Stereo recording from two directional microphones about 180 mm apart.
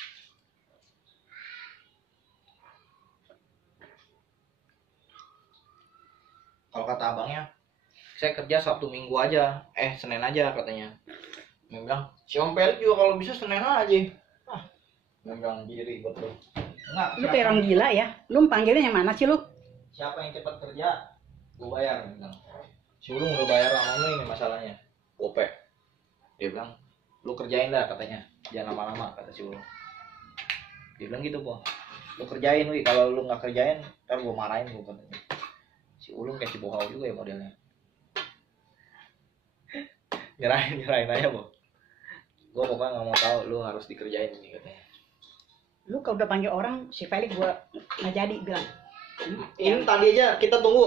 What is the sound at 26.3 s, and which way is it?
Speech, 35° left (ahead or behind).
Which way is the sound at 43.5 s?
20° left (ahead or behind).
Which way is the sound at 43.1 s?
15° right (ahead or behind).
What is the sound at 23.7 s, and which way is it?
Speech, 20° left (ahead or behind).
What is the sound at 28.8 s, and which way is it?
Speech, 10° right (ahead or behind).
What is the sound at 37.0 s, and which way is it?
Speech, 5° left (ahead or behind).